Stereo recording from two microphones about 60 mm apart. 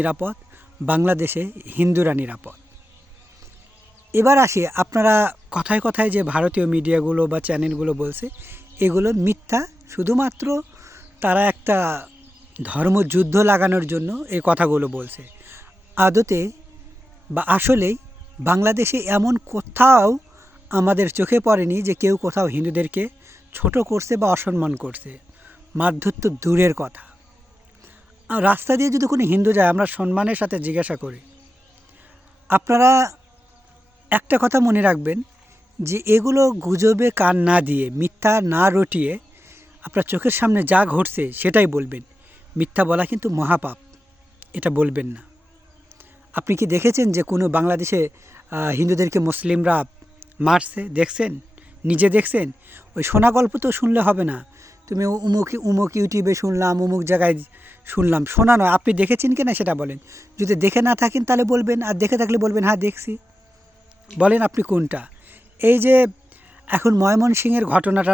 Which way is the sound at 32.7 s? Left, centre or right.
Right.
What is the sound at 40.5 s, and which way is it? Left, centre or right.
Speech, right.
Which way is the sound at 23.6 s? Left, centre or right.
Right.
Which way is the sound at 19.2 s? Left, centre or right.
Right.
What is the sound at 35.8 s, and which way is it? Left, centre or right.
Speech, right.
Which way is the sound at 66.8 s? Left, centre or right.
Right.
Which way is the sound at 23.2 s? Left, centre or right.
Right.